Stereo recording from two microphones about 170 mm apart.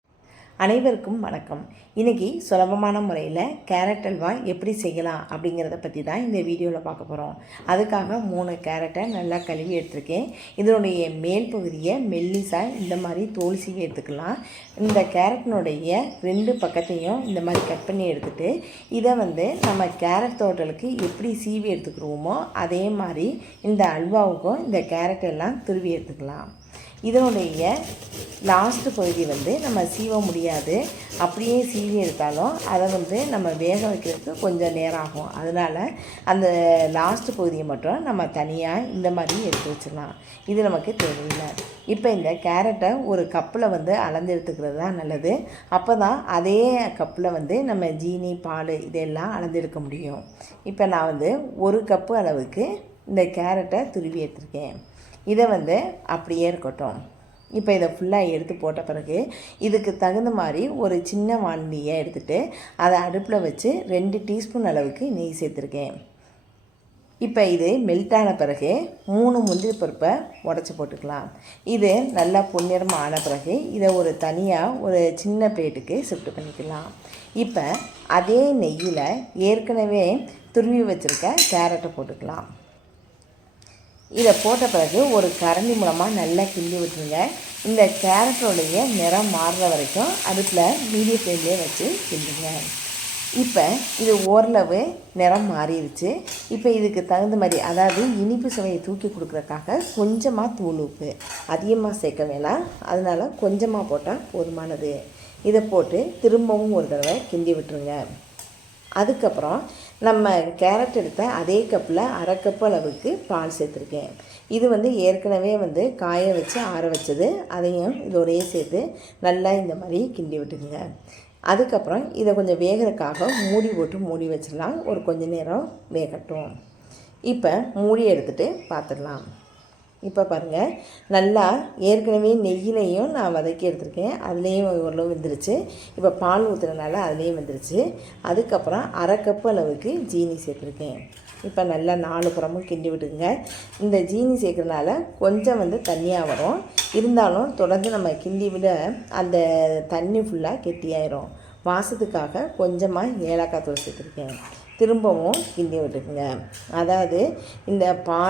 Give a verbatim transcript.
அனைவருக்கும் வணக்கம். இன்றைக்கி சுலபமான முறையில் கேரட் அல்வா எப்படி செய்யலாம் அப்படிங்கிறத பற்றி தான் இந்த வீடியோவில் பார்க்க போகிறோம். அதுக்காக மூணு கேரட்டை நல்லா கழுவி எடுத்துருக்கேன். இதனுடைய மேல் பகுதியை மெல்லிசாக இந்த மாதிரி தோல் சீவி எடுத்துக்கலாம். இந்த கேரட்டினுடைய ரெண்டு பக்கத்தையும் இந்த மாதிரி கட் பண்ணி எடுத்துகிட்டு இதை வந்து நம்ம கேரட் தோட்டலுக்கு எப்படி சீவி எடுத்துக்கிறோமோ அதே மாதிரி இந்த அல்வாவுக்கும் இந்த கேரட் எல்லாம் துருவி எடுத்துக்கலாம். இதனுடைய லாஸ்ட்டு பகுதி வந்து நம்ம சீவ முடியாது. அப்படியே சீவி எடுத்தாலும் அதை வந்து நம்ம வேக வைக்கிறதுக்கு கொஞ்சம் நேரம் ஆகும். அதனால் அந்த லாஸ்ட்டு பகுதியை மட்டும் நம்ம தனியாக இந்த மாதிரி எடுத்து வச்சிடலாம். இது நமக்கு தேவையில்லை. இப்போ இந்த கேரட்டை ஒரு கப்பில் வந்து அளந்து எடுத்துக்கிறது தான் நல்லது. அப்போ தான் அதே கப்பில் வந்து நம்ம ஜீனி பால் இதெல்லாம் அளந்து எடுக்க முடியும். இப்போ நான் வந்து ஒரு கப்பு அளவுக்கு இந்த கேரட்டை துருவி எடுத்துருக்கேன். இதை வந்து அப்படியே இருக்கட்டும். இப்போ இதை ஃபுல்லாக எடுத்து போட்ட பிறகு இதுக்கு தகுந்த மாதிரி ஒரு சின்ன வாண்டியை எடுத்துகிட்டு அதை அடுப்பில் வச்சு ரெண்டு டீஸ்பூன் அளவுக்கு நெய் சேர்த்துருக்கேன். இப்போ இது மெல்ட்டான பிறகு மூணு முந்திரி பருப்பை உடச்சி போட்டுக்கலாம். இது நல்லா பொன்னிறம் ஆன பிறகு இதை ஒரு தனியாக ஒரு சின்ன பிளேட்டுக்கு ஷிஃப்ட் பண்ணிக்கலாம். இப்போ அதே நெய்யில் ஏற்கனவே துருவி வச்சுருக்க கேரட்டை போட்டுக்கலாம். இதை போட்ட பிறகு ஒரு கரண்டி மூலமாக நல்லா கிண்டி விட்டுருங்க. இந்த கேரட்டோடைய நிறம் மாறுற வரைக்கும் அடுப்பில் மீடியம் ஃப்ளேம்லேயே வச்சு கிண்டுங்க. இப்போ இது ஓரளவு நிறம் மாறிடுச்சு. இப்போ இதுக்கு தகுந்த மாதிரி, அதாவது இனிப்பு சுவையை தூக்கி கொடுக்குறதுக்காக கொஞ்சமாக தூள் உப்பு, அதிகமாக சேர்க்க வேணாம், அதனால் கொஞ்சமாக போட்டால் போதுமானது. இதை போட்டு திரும்பவும் ஒரு தடவை கிண்டி விட்டுருங்க. அதுக்கப்புறம் நம்ம கேரட் எடுத்த அதே கப்பில் அரை கப்பு அளவுக்கு பால் சேர்த்துருக்கேன். இது வந்து ஏற்கனவே வந்து காய வச்சு ஆற வச்சது, அதையும் இதோடையே சேர்த்து நல்லா இந்த மாதிரி கிண்டி விட்டுருங்க. அதுக்கப்புறம் இதை கொஞ்சம் வேகிறதுக்காக மூடி போட்டு மூடி வச்சிடலாம். ஒரு கொஞ்சம் நேரம் வேகட்டும். இப்போ மூடி எடுத்துகிட்டு பார்த்துடலாம். இப்போ பாருங்கள், நல்லா ஏற்கனவே நெய்யிலையும் நான் வதக்கி எடுத்துருக்கேன், அதுலேயும் ஓரளவு வெந்துருச்சு. இப்போ பால் ஊற்றுறதுனால அதுலேயும் வெந்துருச்சு. அதுக்கப்புறம் அரை கப்பு அளவுக்கு ஜீனி சேர்த்துருக்கேன். இப்போ நல்லா நாலு புறமும் கிண்டி விட்டுங்க. இந்த ஜீனி சேர்க்குறதுனால கொஞ்சம் வந்து தண்ணியாக வரும், இருந்தாலும் தொடர்ந்து நம்ம கிண்டி விட அந்த தண்ணி ஃபுல்லாக கெட்டியாயிரும். வாசத்துக்காக கொஞ்சமாக ஏலக்காய் தூள் சேர்த்துருக்கேன். திரும்பவும் கிண்டி விட்டுக்குங்க. அதாவது இந்த பால்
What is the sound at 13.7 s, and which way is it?
A woman's voice, 5° left (ahead or behind).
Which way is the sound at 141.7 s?
20° left (ahead or behind).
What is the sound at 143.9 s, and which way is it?
Speech, centre (ahead or behind).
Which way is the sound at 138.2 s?
5° left (ahead or behind).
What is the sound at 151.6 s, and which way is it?
A woman's voice, 5° left (ahead or behind).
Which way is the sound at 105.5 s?
5° left (ahead or behind).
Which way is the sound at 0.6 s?
Centre (ahead or behind).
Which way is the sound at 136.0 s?
5° left (ahead or behind).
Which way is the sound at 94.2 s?
5° left (ahead or behind).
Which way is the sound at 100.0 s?
Centre (ahead or behind).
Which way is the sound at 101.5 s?
5° right (ahead or behind).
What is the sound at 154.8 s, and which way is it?
Speech, 5° left (ahead or behind).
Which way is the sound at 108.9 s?
Centre (ahead or behind).